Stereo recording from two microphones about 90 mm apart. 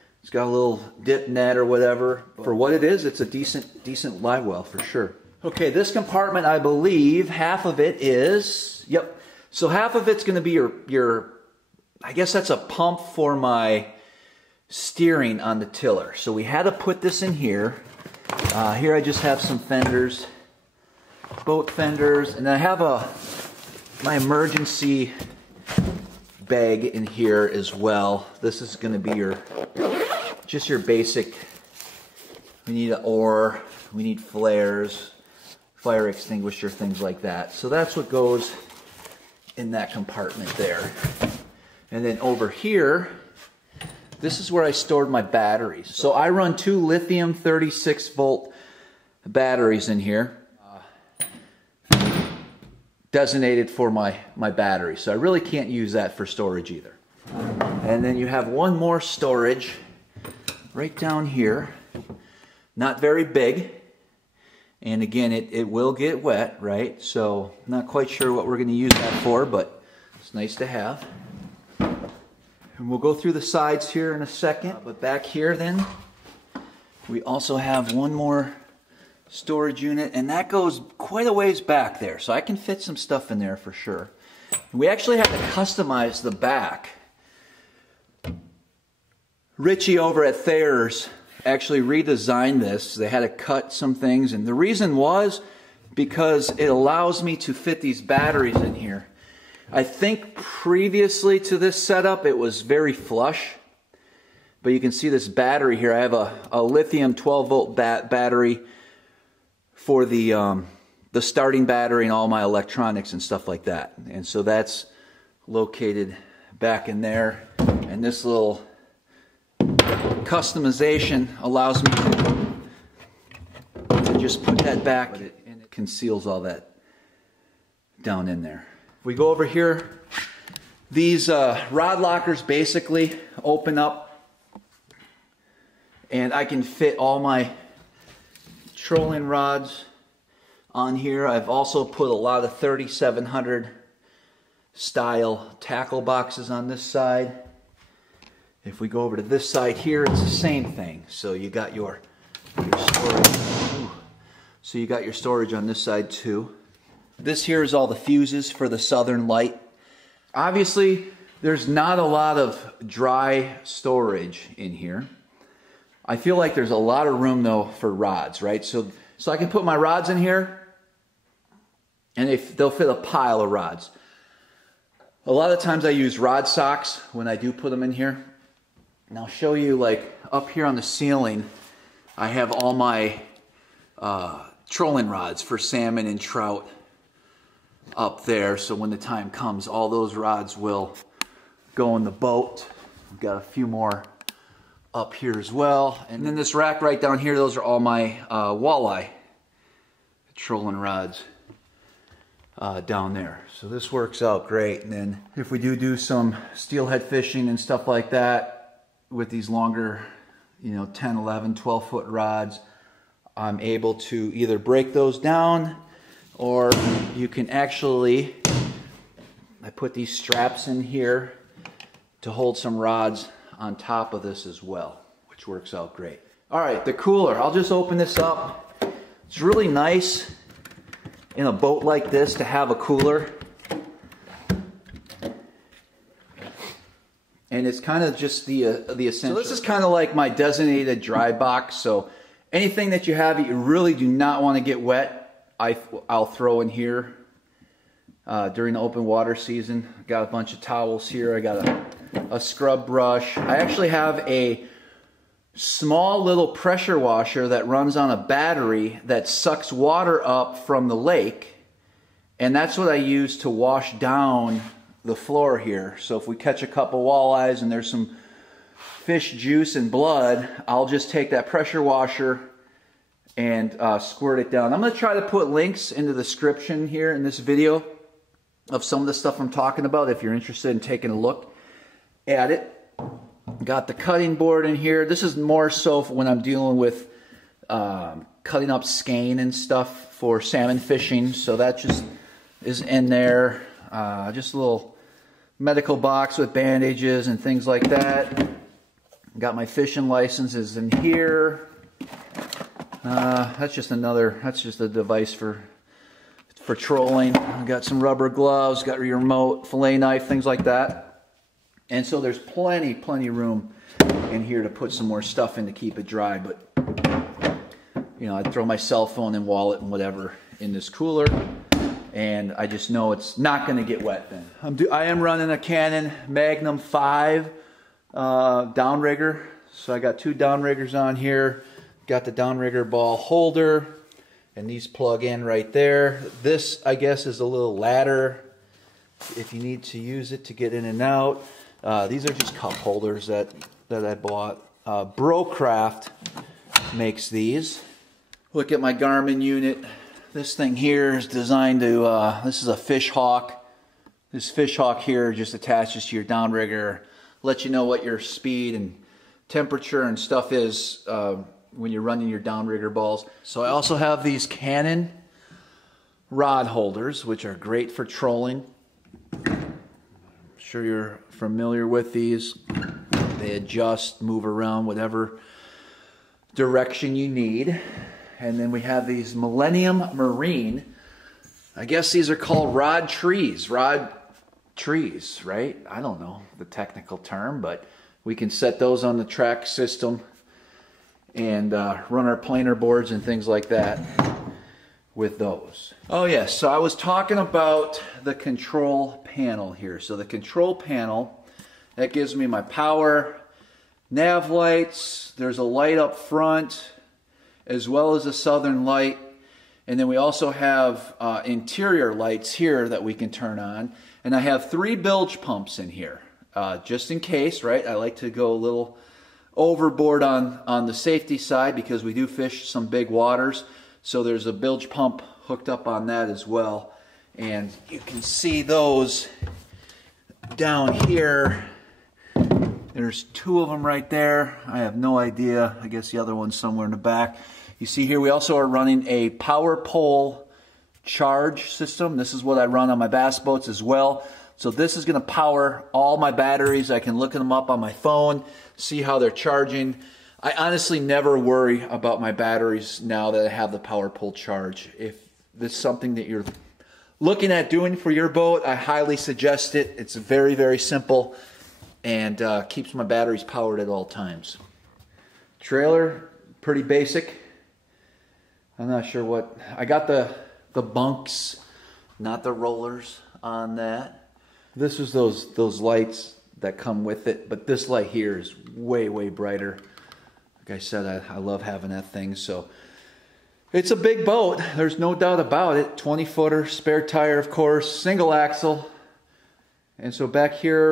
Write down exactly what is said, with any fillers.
It's got a little dip net or whatever. For what it is, it's a decent, decent live well for sure. Okay, this compartment, I believe, half of it is, yep. So half of it's going to be your, your, I guess that's a pump for my steering on the tiller. So we had to put this in here. Uh, here I just have some fenders, boat fenders, and I have a my emergency bag in here as well. This is going to be your just your basic. We need an oar, we need flares, fire extinguisher, things like that. So that's what goes in that compartment there. And then over here, this is where I stored my batteries. So I run two lithium thirty-six volt batteries in here, uh, designated for my, my batteries. So I really can't use that for storage either. And then you have one more storage right down here. Not very big. And again, it, it will get wet, right? So not quite sure what we're going to use that for, but it's nice to have. And we'll go through the sides here in a second. Uh, but back here then, we also have one more storage unit, and that goes quite a ways back there. So I can fit some stuff in there for sure. And we actually had to customize the back. Richie over at Thayer's actually redesigned this. They had to cut some things, and the reason was because it allows me to fit these batteries in here. I think previously to this setup it was very flush, but you can see this battery here. I have a, a lithium twelve volt bat battery for the um, the starting battery and all my electronics and stuff like that, and so that's located back in there. And this little customization allows me to, to just put that back, and it conceals all that down in there. We go over here, these uh, rod lockers basically open up, and I can fit all my trolling rods on here. I've also put a lot of thirty-seven hundred style tackle boxes on this side. If we go over to this side here, it's the same thing. So you got your, your storage. Ooh. So you got your storage on this side too. This here is all the fuses for the Southern Light. Obviously, there's not a lot of dry storage in here. I feel like there's a lot of room though for rods, right? So, so I can put my rods in here, and if they'll fit a pile of rods. A lot of times I use rod socks when I do put them in here. And I'll show you, like up here on the ceiling, I have all my uh, trolling rods for salmon and trout up there. So when the time comes, all those rods will go in the boat. We've got a few more up here as well. And then this rack right down here, those are all my uh, walleye trolling rods uh, down there. So this works out great. And then if we do do some steelhead fishing and stuff like that with these longer, you know, ten, eleven, twelve foot rods, I'm able to either break those down, or you can actually, I put these straps in here to hold some rods on top of this as well, which works out great. All right, the cooler, I'll just open this up. It's really nice in a boat like this to have a cooler. And it's kind of just the, uh, the essential. So this is kind of like my designated dry box. So anything that you have that you really do not want to get wet, I, I'll throw in here. uh, during the open water season. I got a bunch of towels here. I got a, a scrub brush. I actually have a small little pressure washer that runs on a battery that sucks water up from the lake, and that's what I use to wash down the floor here. So if we catch a couple walleyes and there's some fish juice and blood, I'll just take that pressure washer and uh, squirt it down. I'm going to try to put links in the description here in this video of some of the stuff I'm talking about if you're interested in taking a look at it. Got the cutting board in here. This is more so when I'm dealing with um, cutting up skein and stuff for salmon fishing. So that just is in there. Uh, just a little medical box with bandages and things like that. Got my fishing licenses in here. Uh, that's just another, that's just a device for for trolling. Got some rubber gloves, got your remote, fillet knife, things like that. And so there's plenty, plenty of room in here to put some more stuff in to keep it dry. But, you know, I'd throw my cell phone and wallet and whatever in this cooler. And I just know it's not going to get wet then. I'm do, I am running a Canon Magnum five uh, downrigger. So I got two downriggers on here. Got the downrigger ball holder, and these plug in right there. This, I guess, is a little ladder if you need to use it to get in and out. Uh, these are just cup holders that, that I bought. Uh, Brocraft makes these. Look at my Garmin unit. This thing here is designed to, uh, this is a fish hawk. This fish hawk here just attaches to your downrigger, lets you know what your speed and temperature and stuff is uh, when you're running your downrigger balls. So I also have these Canon rod holders, which are great for trolling. I'm sure you're familiar with these. They adjust, move around, whatever direction you need. And then we have these Millennium Marine. I guess these are called rod trees. Rod trees, right? I don't know the technical term, but we can set those on the track system and uh, run our planer boards and things like that with those. Oh yes, so I was talking about the control panel here. So the control panel, that gives me my power, nav lights, there's a light up front, as well as a southern light. And then we also have uh, interior lights here that we can turn on. And I have three bilge pumps in here, uh, just in case, right? I like to go a little overboard on, on the safety side because we do fish some big waters. So there's a bilge pump hooked up on that as well. And you can see those down here. There's two of them right there. I have no idea. I guess the other one's somewhere in the back. You see here we also are running a power pole charge system. This is what I run on my bass boats as well. So this is going to power all my batteries. I can look them up on my phone, see how they're charging. I honestly never worry about my batteries now that I have the power pole charge. If this is something that you're looking at doing for your boat, I highly suggest it. It's very, very simple and uh, keeps my batteries powered at all times. Trailer, pretty basic. I'm not sure what, I got the, the bunks, not the rollers on that. This is those, those lights that come with it, but this light here is way, way brighter. Like I said, I, I love having that thing. So it's a big boat, there's no doubt about it. twenty footer, spare tire of course, single axle. And so back here,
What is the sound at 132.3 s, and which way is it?
Speech, 5° left (ahead or behind).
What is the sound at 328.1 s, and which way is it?
Speech, 10° right (ahead or behind).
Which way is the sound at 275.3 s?
10° right (ahead or behind).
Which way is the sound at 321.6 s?
15° right (ahead or behind).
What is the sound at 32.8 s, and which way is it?
Speech, 5° right (ahead or behind).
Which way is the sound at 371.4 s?
Centre (ahead or behind).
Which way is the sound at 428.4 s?
15° left (ahead or behind).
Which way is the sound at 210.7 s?
Centre (ahead or behind).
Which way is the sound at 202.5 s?
15° left (ahead or behind).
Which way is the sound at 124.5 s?
5° right (ahead or behind).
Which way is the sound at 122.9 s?
20° left (ahead or behind).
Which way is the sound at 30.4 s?
15° right (ahead or behind).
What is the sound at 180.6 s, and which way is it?
Speech, 5° right (ahead or behind).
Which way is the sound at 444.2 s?
25° right (ahead or behind).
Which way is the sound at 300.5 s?
40° right (ahead or behind).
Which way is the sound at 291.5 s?
30° right (ahead or behind).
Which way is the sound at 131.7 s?
20° left (ahead or behind).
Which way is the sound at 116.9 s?
10° right (ahead or behind).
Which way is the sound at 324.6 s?
30° left (ahead or behind).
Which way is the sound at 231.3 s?
20° right (ahead or behind).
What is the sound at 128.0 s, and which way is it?
Speech, 5° right (ahead or behind).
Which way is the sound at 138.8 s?
10° right (ahead or behind).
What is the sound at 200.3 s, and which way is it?
Speech, 10° right (ahead or behind).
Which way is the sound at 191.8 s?
20° right (ahead or behind).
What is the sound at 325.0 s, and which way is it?
Speech, 15° left (ahead or behind).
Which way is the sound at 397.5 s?
Centre (ahead or behind).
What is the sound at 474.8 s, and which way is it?
A man's voice, 20° right (ahead or behind).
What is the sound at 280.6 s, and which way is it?
Speech, 25° right (ahead or behind).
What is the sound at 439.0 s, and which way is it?
Speech, 15° right (ahead or behind).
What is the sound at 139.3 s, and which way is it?
Speech, 5° right (ahead or behind).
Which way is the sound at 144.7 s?
Centre (ahead or behind).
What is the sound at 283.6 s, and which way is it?
Speech, 15° right (ahead or behind).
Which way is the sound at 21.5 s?
20° right (ahead or behind).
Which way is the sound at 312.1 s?
25° right (ahead or behind).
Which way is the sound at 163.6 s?
5° right (ahead or behind).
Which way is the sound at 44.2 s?
Centre (ahead or behind).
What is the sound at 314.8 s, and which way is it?
Speech, 15° right (ahead or behind).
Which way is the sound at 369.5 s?
30° left (ahead or behind).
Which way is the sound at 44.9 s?
15° right (ahead or behind).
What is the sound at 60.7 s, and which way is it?
Speech, 15° right (ahead or behind).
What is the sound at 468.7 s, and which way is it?
A man's voice, 15° right (ahead or behind).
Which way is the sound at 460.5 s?
10° right (ahead or behind).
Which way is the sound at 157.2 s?
5° left (ahead or behind).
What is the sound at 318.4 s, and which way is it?
Speech, 5° right (ahead or behind).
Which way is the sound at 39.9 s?
25° right (ahead or behind).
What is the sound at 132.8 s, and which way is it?
Speech, 15° left (ahead or behind).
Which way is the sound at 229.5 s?
10° right (ahead or behind).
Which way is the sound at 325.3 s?
5° left (ahead or behind).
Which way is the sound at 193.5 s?
15° right (ahead or behind).